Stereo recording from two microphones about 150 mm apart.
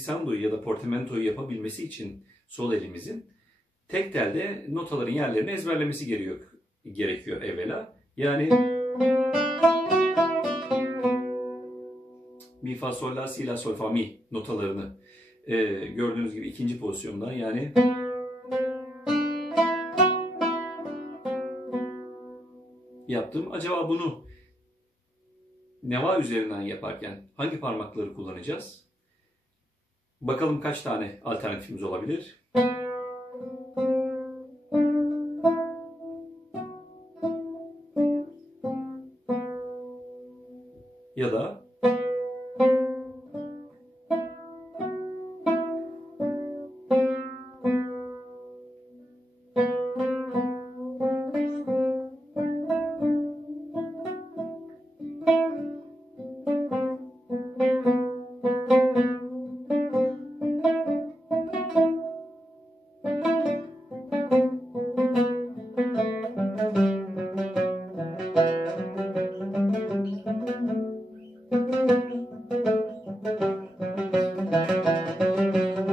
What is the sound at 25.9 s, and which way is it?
Speech, 10° left (ahead or behind).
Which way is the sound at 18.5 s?
15° right (ahead or behind).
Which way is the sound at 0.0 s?
10° left (ahead or behind).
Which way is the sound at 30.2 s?
10° left (ahead or behind).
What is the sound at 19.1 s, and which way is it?
Music, centre (ahead or behind).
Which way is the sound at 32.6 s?
20° right (ahead or behind).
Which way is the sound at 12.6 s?
10° left (ahead or behind).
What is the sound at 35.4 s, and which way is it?
Music, 10° left (ahead or behind).